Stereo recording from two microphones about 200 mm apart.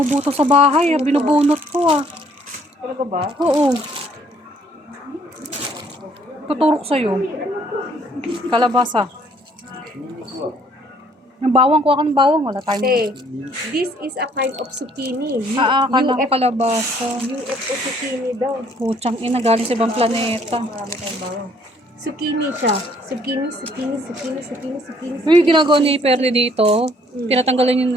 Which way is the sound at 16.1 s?
35° right (ahead or behind).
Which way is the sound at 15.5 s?
25° right (ahead or behind).